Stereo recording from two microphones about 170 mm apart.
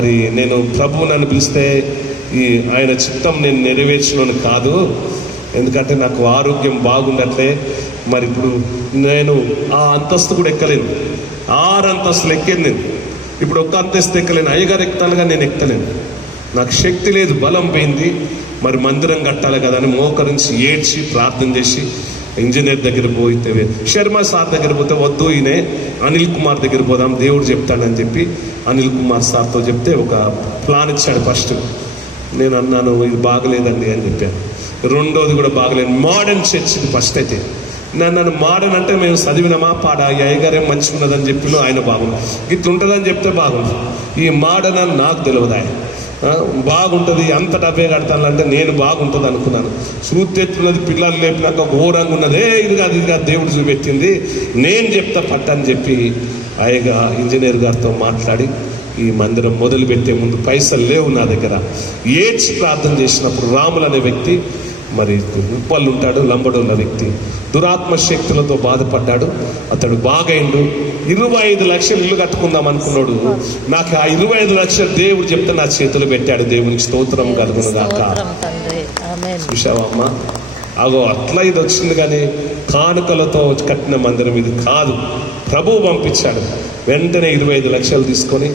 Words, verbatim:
నేను ప్రభువు నన్ను పిలిస్తే ఈ ఆయన చిత్తం నేను నెరవేర్చను కాదు, ఎందుకంటే నాకు ఆరోగ్యం బాగుండట్లే. మరి ఇప్పుడు నేను ఆ అంతస్తు కూడా ఎక్కలేను, ఆరు అంతస్తులు ఎక్కేది నేను, ఇప్పుడు ఒక్క అంతస్తు ఎక్కలేను, అయ్యగారు ఎక్కుతానుగా నేను ఎక్కలేను, నాకు శక్తి లేదు, బలం పోయింది. మరి మందిరం కట్టాలి కదా అని మోకరించి ఏడ్చి ప్రార్థన చేసి ఇంజనీర్ దగ్గర పోతే, శర్మ సార్ దగ్గర పోతే వద్దు, ఈయనే అనిల్ కుమార్ దగ్గర పోదాం దేవుడు చెప్తాడని చెప్పి అనిల్ కుమార్ సార్తో చెప్తే ఒక ప్లాన్ ఇచ్చాడు. ఫస్ట్ నేను అన్నాను ఇది బాగలేదండి అని చెప్పాను. రెండోది కూడా బాగలేదు, మోడర్న్ చర్చ్ ఇది ఫస్ట్. అయితే నన్ను నన్ను మోడర్న్ అంటే మేము చదివినమా పాడ, ఈ అయ్యగారేం మంచిగా ఉన్నదని చెప్పిన ఆయన బాగుంది, ఇట్లా ఉంటుందని చెప్తే బాగుంది. ఈ మోడర్న్ అని నాకు తెలియదు, ఆయన బాగుంటుంది అంత డబ్బే కడతానంటే నేను బాగుంటుంది అనుకున్నాను. చూత్తెట్టున్నది పిల్లలు లేపినాక ఘోరంగా ఉన్నదే, ఇది కాదు ఇది కాదు దేవుడు చూపెట్టింది, నేను చెప్తా పట్టని చెప్పి అయ్యగా ఇంజనీర్ గారితో మాట్లాడి ఈ మందిరం మొదలు పెట్టే ముందు పైసలు లేవు నా దగ్గర, ఏడ్చి ప్రార్థన చేసినప్పుడు రాములు అనే వ్యక్తి, మరి ఉప్పళ్ళు ఉంటాడు, లంబడున్న వ్యక్తి, దురాత్మ శక్తులతో బాధపడ్డాడు, అతడు బాగైండు. ఇరవై ఐదు లక్షలు ఇల్లు కట్టుకుందాం అనుకున్నాడు. నాకు ఆ ఇరవై ఐదు లక్షలు దేవుడు చెప్తే నా చేతులు పెట్టాడు. దేవునికి స్తోత్రం కలుగును గాక. చూసావమ్మా, అగో అట్లా ఇది వచ్చింది, కానీ కానుకలతో కట్టిన మందిరం ఇది కాదు, ప్రభువు పంపించాడు. వెంటనే ఇరవై ఐదు లక్షలు తీసుకొని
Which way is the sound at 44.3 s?
65° right (ahead or behind).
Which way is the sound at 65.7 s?
65° right (ahead or behind).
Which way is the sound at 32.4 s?
60° right (ahead or behind).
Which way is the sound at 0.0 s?
60° right (ahead or behind).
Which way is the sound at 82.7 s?
65° right (ahead or behind).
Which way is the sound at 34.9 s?
65° right (ahead or behind).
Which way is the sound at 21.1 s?
55° right (ahead or behind).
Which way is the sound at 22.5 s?
70° right (ahead or behind).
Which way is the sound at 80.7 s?
65° right (ahead or behind).